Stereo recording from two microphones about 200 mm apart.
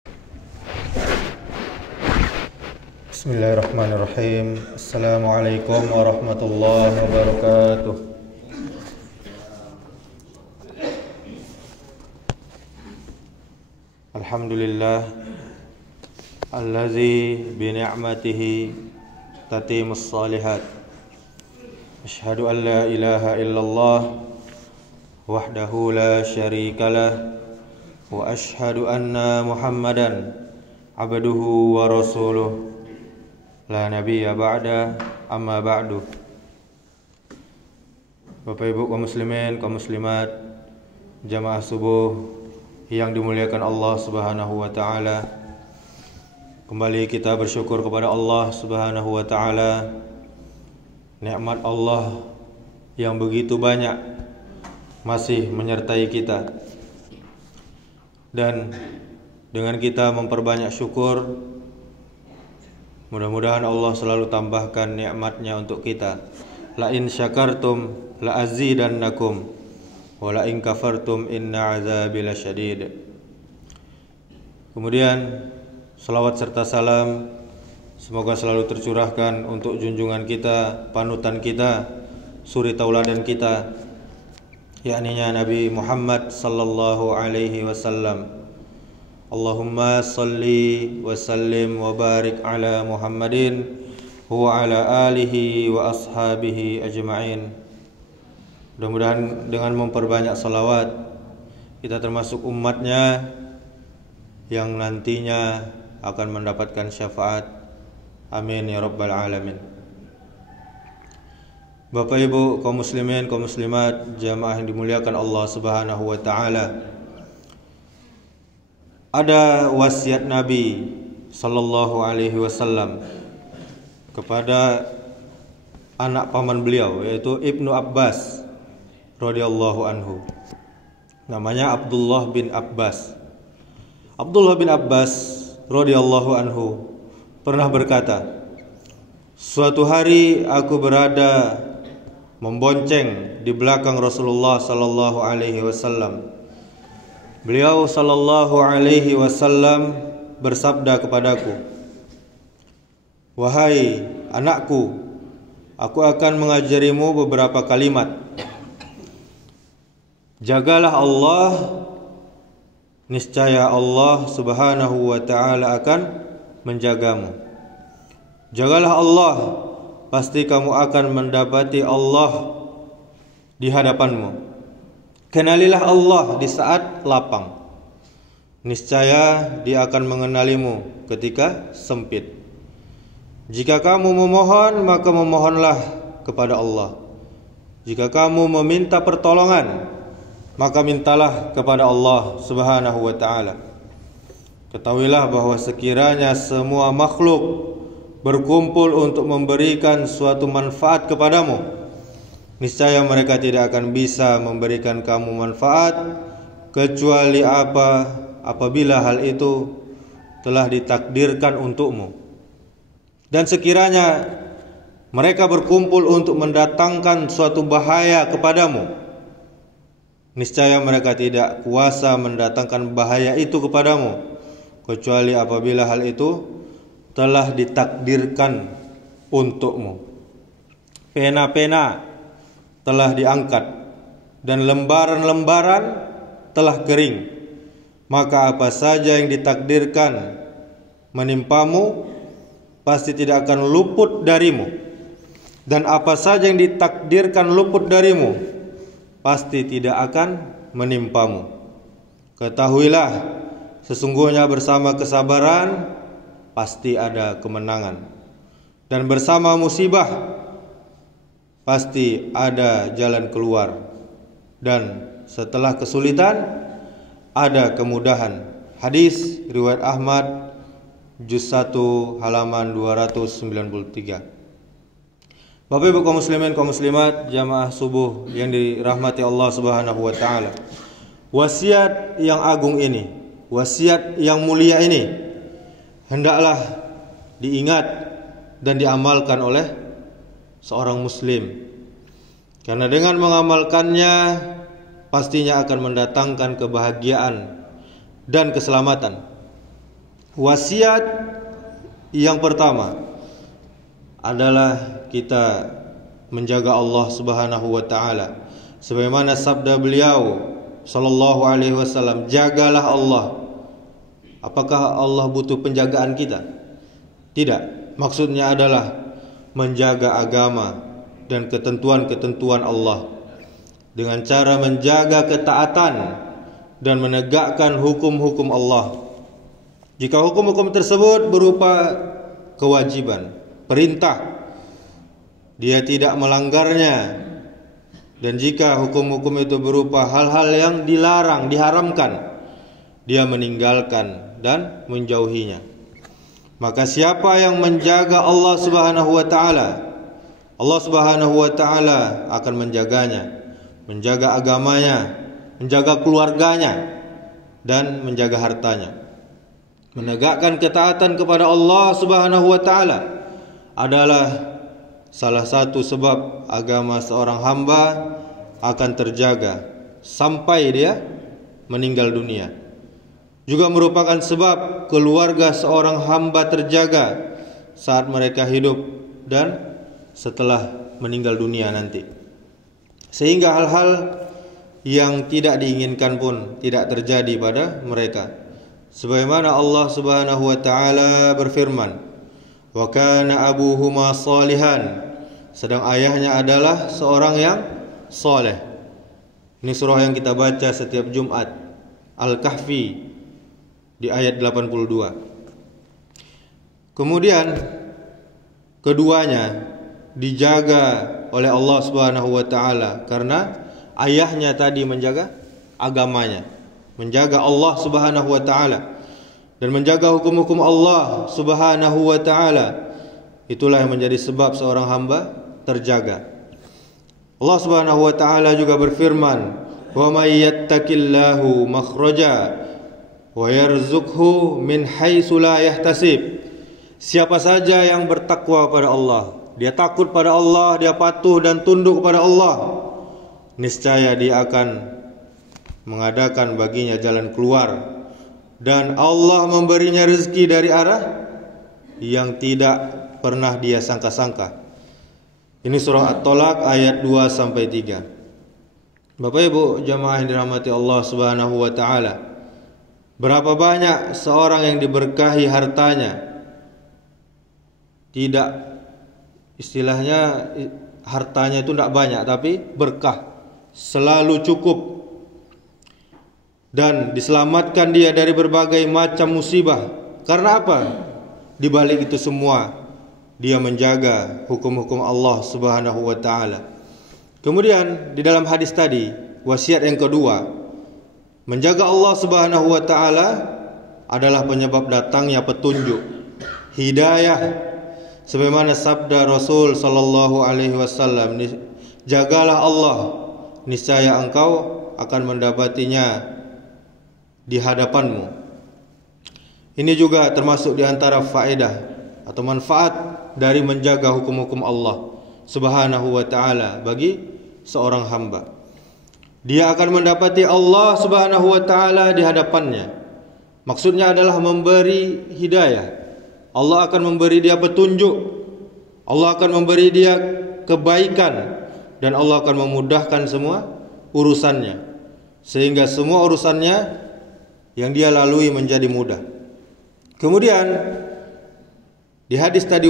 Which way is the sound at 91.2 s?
25° right (ahead or behind).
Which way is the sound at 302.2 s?
30° right (ahead or behind).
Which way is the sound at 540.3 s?
30° right (ahead or behind).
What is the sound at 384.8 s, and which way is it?
A man's voice, 30° right (ahead or behind).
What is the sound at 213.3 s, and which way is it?
A man's voice, 30° right (ahead or behind).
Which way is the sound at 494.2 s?
30° right (ahead or behind).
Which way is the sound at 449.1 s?
30° right (ahead or behind).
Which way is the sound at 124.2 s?
30° right (ahead or behind).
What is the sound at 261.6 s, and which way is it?
A man's voice, 30° right (ahead or behind).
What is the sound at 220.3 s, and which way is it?
A man's voice, 30° right (ahead or behind).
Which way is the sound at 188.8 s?
25° right (ahead or behind).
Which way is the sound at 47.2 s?
25° right (ahead or behind).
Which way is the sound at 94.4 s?
25° right (ahead or behind).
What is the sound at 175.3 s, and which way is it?
A man's voice, 30° right (ahead or behind).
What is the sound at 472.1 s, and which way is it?
A man's voice, 30° right (ahead or behind).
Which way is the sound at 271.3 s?
30° right (ahead or behind).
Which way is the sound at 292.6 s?
35° right (ahead or behind).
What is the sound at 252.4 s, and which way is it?
A man's voice, 30° right (ahead or behind).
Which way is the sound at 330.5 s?
30° right (ahead or behind).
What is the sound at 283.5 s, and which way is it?
A man's voice, 25° right (ahead or behind).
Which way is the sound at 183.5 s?
25° right (ahead or behind).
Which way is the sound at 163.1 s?
25° right (ahead or behind).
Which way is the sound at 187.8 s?
30° right (ahead or behind).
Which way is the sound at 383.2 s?
30° right (ahead or behind).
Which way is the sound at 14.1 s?
25° right (ahead or behind).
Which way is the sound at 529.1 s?
35° right (ahead or behind).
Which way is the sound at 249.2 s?
30° right (ahead or behind).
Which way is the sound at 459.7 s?
30° right (ahead or behind).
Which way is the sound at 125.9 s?
30° right (ahead or behind).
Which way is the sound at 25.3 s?
25° right (ahead or behind).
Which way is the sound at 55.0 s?
25° right (ahead or behind).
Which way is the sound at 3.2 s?
45° right (ahead or behind).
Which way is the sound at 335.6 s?
30° right (ahead or behind).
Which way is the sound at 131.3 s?
25° right (ahead or behind).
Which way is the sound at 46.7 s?
30° right (ahead or behind).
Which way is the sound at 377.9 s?
30° right (ahead or behind).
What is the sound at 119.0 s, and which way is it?
A man's voice, 25° right (ahead or behind).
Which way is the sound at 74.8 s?
25° right (ahead or behind).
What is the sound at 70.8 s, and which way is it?
A man's voice, 25° right (ahead or behind).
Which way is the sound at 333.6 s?
30° right (ahead or behind).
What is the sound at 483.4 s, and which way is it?
A man's voice, 30° right (ahead or behind).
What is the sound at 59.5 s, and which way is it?
Speech, 25° right (ahead or behind).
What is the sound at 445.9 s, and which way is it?
A man's voice, 30° right (ahead or behind).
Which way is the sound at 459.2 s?
40° right (ahead or behind).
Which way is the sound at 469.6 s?
30° right (ahead or behind).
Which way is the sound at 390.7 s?
30° right (ahead or behind).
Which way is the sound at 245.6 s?
30° right (ahead or behind).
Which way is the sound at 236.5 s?
30° right (ahead or behind).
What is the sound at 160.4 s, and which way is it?
A man's voice, 25° right (ahead or behind).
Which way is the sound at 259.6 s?
25° right (ahead or behind).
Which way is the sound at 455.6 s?
30° right (ahead or behind).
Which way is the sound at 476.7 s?
30° right (ahead or behind).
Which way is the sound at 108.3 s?
30° right (ahead or behind).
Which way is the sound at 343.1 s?
30° right (ahead or behind).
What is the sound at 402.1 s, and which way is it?
A man's voice, 30° right (ahead or behind).